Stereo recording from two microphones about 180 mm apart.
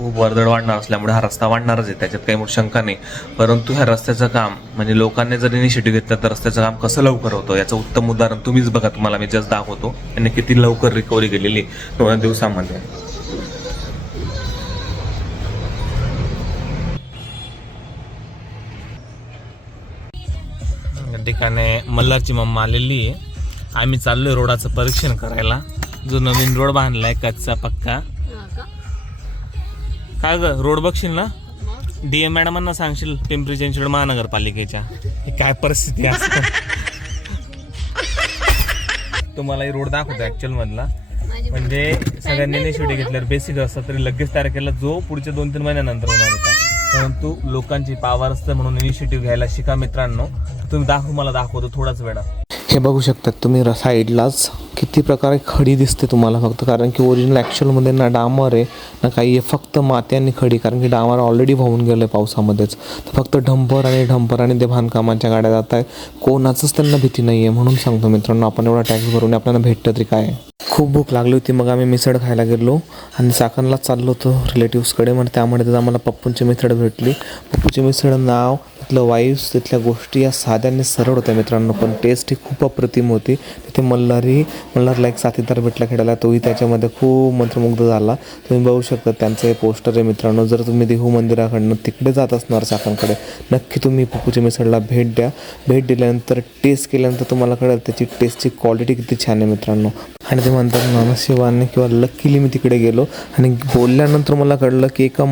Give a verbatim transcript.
खूप वर्दळ वाढणार असल्यामुळे हा रस्ता वाढणारच आहे, त्याच्यात काही मोठी शंका नाही. परंतु ह्या रस्त्याचं काम म्हणजे लोकांनी जर इनिशिएटिव्ह घेतलं तर रस्त्याचं काम कसं लवकर होतं याचं उत्तम उदाहरण तुम्हीच बघा. तुम्हाला मी जस्ट दाखवतो आणि किती लवकर रिकव्हरी केलेली दोन दिवसामध्ये. या ठिकाणी मल्हारची मम्मा आलेली आहे. आम्ही चाललोय रोडाचं परीक्षण करायला. जो नवीन रोड बांधलाय कच्चा पक्का. काय ग रोड बघशील ना, डीएम मॅडमांना सांगशील पिंपरी चिंचवड महानगरपालिकेच्या काय परिस्थिती असते. तुम्हाला रोड दाखवतो ऍक्च्युअल मधला. म्हणजे सगळ्यांनी इनिशिएटिव्ह घेतल्यावर बेसिक असता तरी लगेच तारखेला जो पुढच्या दोन तीन महिन्यानंतर होणार होता. परंतु लोकांची पावर असतं म्हणून इनिशिएटिव्ह घ्यायला शिका मित्रांनो. तुम्ही दाखवू मला दाखवतो थोडाच वेळा. हे बघू शकतात तुम्ही साईडलाच किती प्रकारे खडी दिसते तुम्हाला फक्त, कारण की ओरिजिनल ॲक्च्युअलमध्ये ना डांबर आहे ना काही आहे, फक्त माती आणि खडी. कारण की डांबर ऑलरेडी वाहून गेलं आहे पावसामध्येच. तर फक्त ढंपर आणि ढंपर आणि ते बांधकामाच्या गाड्या जात आहे. कोणाचंच त्यांना भीती नाही आहे. म्हणून सांगतो मित्रांनो, आपण एवढा टॅक्स भरून आपल्याला भेटतं तरी काय. खूप भूक लागली होती, मग आम्ही मिसळ खायला गेलो आणि चाकणलाच चाललो होतो रिलेटिव्सकडे. मग त्यामुळे तर आम्हाला पप्पूंची मिसळ भेटली. पप्पूची मिसळ नाव, तिथलं वाईव्स, तिथल्या गोष्टी या साध्याने सरळ होत्या मित्रांनो, पण टेस्ट ही खूप अप्रतिम होती. तिथे मल्हारी मल्हारला एक साथीदार भेटला खेळायला, तोही त्याच्यामध्ये खूप मंत्रमुग्ध झाला. तुम्ही बघू शकता त्यांचं हे पोस्टर आहे मित्रांनो. जर तुम्ही देहू मंदिराकडनं तिकडे जात असणार चाकणकडे, नक्की तुम्ही पप्पूच्या मिसळला भेट द्या. भेट दिल्यानंतर टेस्ट केल्यानंतर तुम्हाला कळेल त्याची टेस्टची क्वालिटी किती छान आहे मित्रांनो. आणि ते म्हणतात नशिबाने किंवा लकीली मी तिकडे गेलो आणि बोलल्यानंतर मला कळलं की एका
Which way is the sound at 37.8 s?
Centre (ahead or behind).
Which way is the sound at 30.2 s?
30° left (ahead or behind).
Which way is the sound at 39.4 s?
5° left (ahead or behind).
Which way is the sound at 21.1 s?
25° left (ahead or behind).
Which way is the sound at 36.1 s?
Centre (ahead or behind).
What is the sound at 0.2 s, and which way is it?
Speech, centre (ahead or behind).